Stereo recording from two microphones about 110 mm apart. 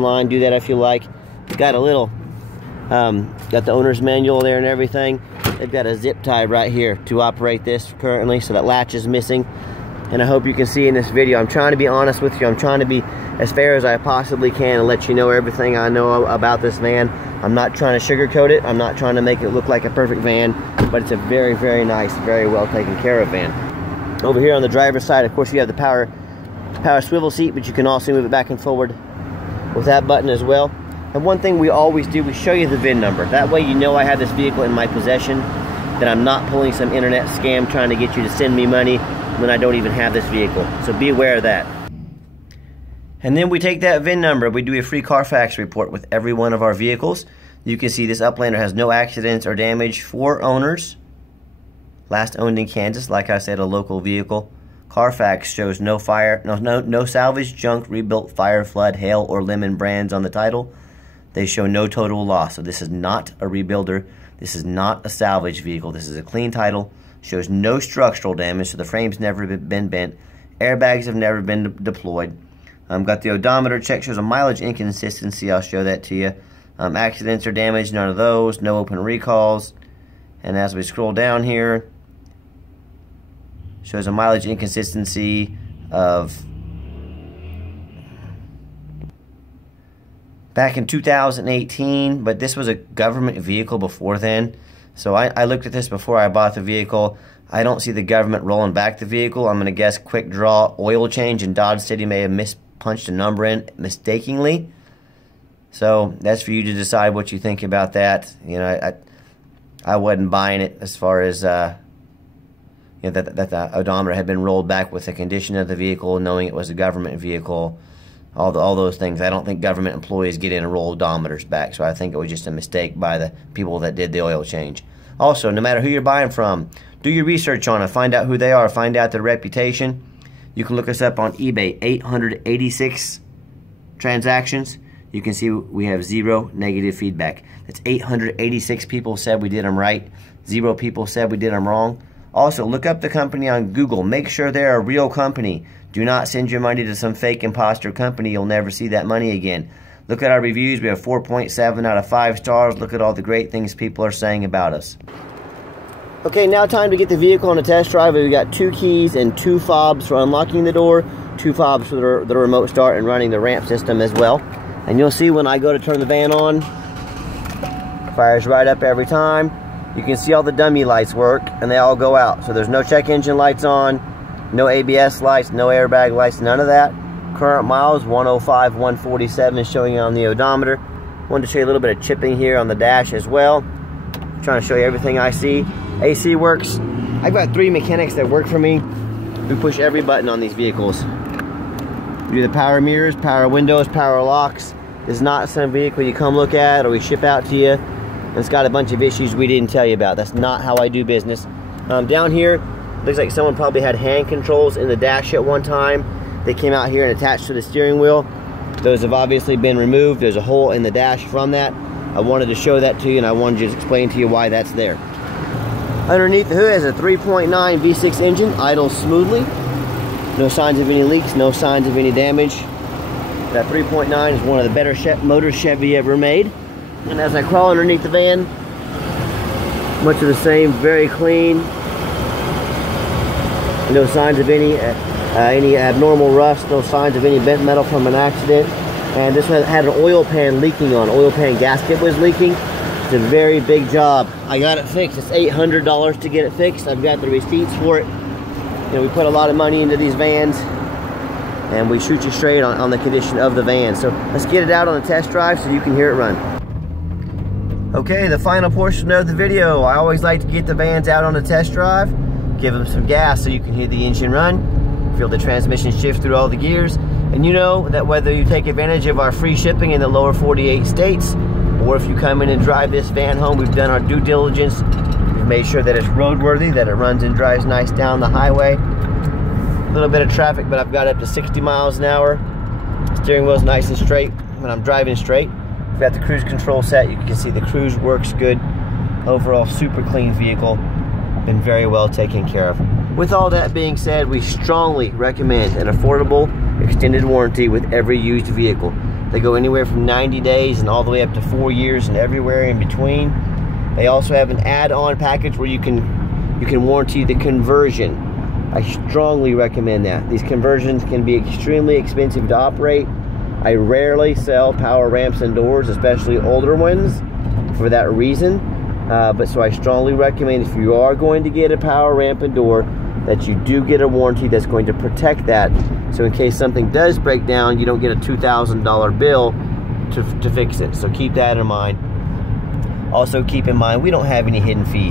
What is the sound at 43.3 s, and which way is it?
Speech, 10° right (ahead or behind).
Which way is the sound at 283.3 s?
65° left (ahead or behind).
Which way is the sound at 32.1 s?
5° left (ahead or behind).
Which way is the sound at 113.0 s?
40° right (ahead or behind).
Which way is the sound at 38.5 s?
Centre (ahead or behind).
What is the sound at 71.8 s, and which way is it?
Speech, 30° right (ahead or behind).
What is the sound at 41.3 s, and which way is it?
Speech, 10° right (ahead or behind).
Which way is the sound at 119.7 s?
40° right (ahead or behind).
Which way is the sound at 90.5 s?
35° right (ahead or behind).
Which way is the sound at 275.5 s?
40° left (ahead or behind).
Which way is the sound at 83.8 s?
40° right (ahead or behind).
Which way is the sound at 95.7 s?
35° right (ahead or behind).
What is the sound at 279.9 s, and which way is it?
Speech, 55° left (ahead or behind).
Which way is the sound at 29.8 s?
30° left (ahead or behind).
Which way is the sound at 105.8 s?
40° right (ahead or behind).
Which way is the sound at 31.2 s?
25° left (ahead or behind).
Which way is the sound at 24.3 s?
35° left (ahead or behind).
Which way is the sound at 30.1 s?
45° left (ahead or behind).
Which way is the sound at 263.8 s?
45° left (ahead or behind).